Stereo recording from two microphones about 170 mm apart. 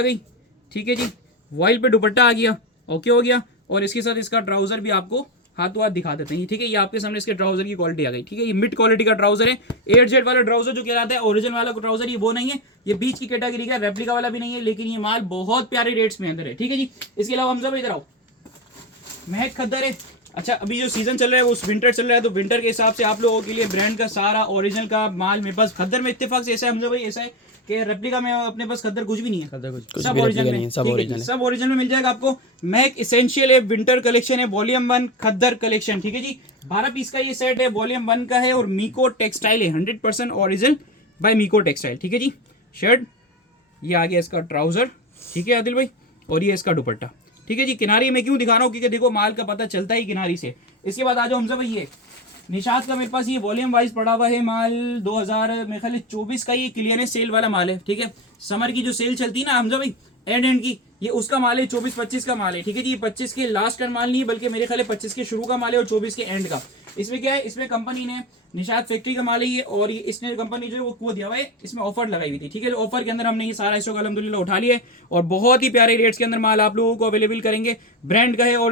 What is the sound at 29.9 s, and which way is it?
Speech, 30° left (ahead or behind).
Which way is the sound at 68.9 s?
25° left (ahead or behind).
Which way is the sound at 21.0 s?
45° left (ahead or behind).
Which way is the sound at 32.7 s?
40° left (ahead or behind).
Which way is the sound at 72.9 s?
35° left (ahead or behind).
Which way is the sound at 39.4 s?
50° left (ahead or behind).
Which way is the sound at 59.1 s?
30° left (ahead or behind).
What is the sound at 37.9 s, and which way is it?
Speech, 30° left (ahead or behind).